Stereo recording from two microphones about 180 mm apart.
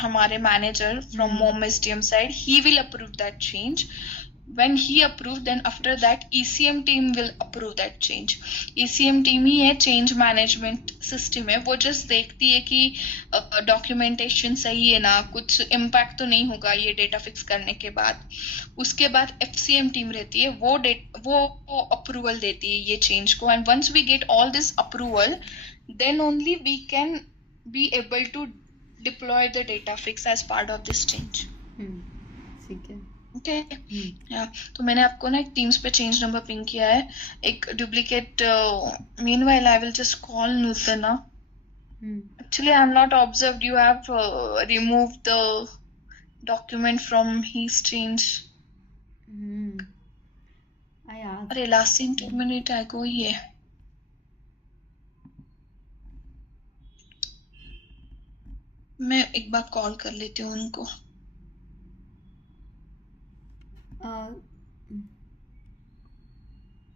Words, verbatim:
हमारे manager from Mom S D M side, he will approve that change. When he approved, then after that E C M team will approve that change. E C M team ही है change management system है, वो just देखती है कि documentation सही है ना, कुछ impact तो नहीं होगा ये data fix करने के बाद. उसके बाद F C M team रहती है, वो वो approval देती है ये change को, and once we get all this approval, then only we can be able to deploy the data fix as part of this change. Hmm. ठीक है. ओके या तो मैंने आपको ना एक टीम्स पे चेंज नंबर पिंग किया है, एक duplicate. Meanwhile I will just call नूतना. Actually I am not observed, you have removed the document from his change. अरे last in to minute ago ही है. मैं एक बार कॉल कर लेती हूँ उनको. Uh,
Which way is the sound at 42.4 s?
50° left (ahead or behind).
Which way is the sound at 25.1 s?
20° left (ahead or behind).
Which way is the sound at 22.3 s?
50° left (ahead or behind).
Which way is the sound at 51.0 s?
65° left (ahead or behind).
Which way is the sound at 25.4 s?
40° left (ahead or behind).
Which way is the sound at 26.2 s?
20° left (ahead or behind).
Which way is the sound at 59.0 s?
50° left (ahead or behind).